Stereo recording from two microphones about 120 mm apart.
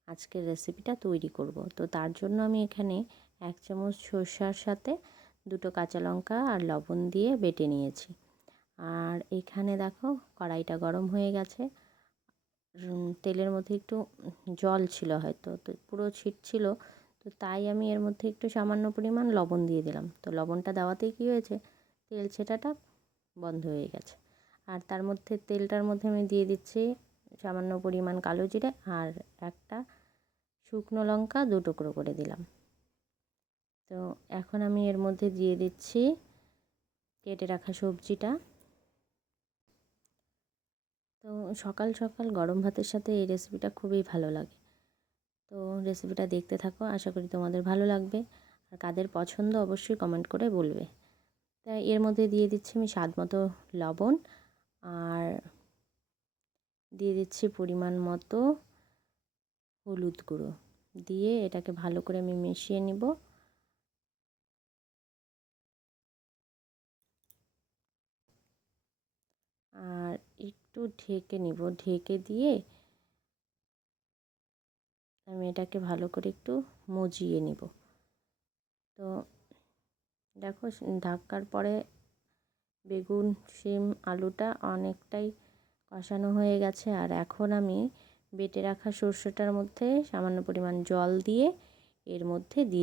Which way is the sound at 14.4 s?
35° right (ahead or behind).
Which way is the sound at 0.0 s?
40° right (ahead or behind).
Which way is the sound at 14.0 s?
20° right (ahead or behind).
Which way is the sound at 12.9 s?
20° right (ahead or behind).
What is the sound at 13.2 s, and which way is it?
Speech, 35° right (ahead or behind).